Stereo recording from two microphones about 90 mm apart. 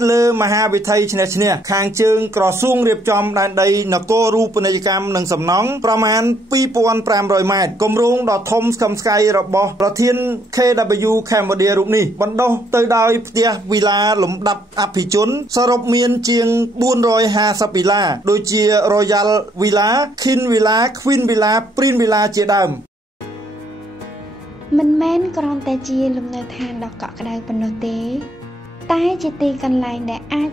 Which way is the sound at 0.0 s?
35° right (ahead or behind).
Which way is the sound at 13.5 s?
45° right (ahead or behind).